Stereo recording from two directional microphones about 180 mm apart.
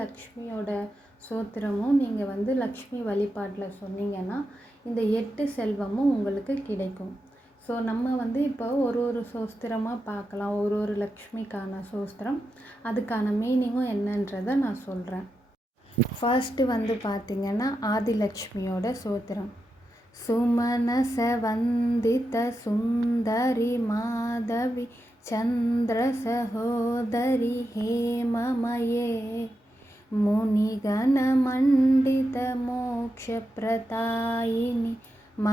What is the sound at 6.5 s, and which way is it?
A woman's voice, 10° left (ahead or behind).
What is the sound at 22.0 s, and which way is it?
Female singing, 15° left (ahead or behind).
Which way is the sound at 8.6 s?
10° left (ahead or behind).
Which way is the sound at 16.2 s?
25° left (ahead or behind).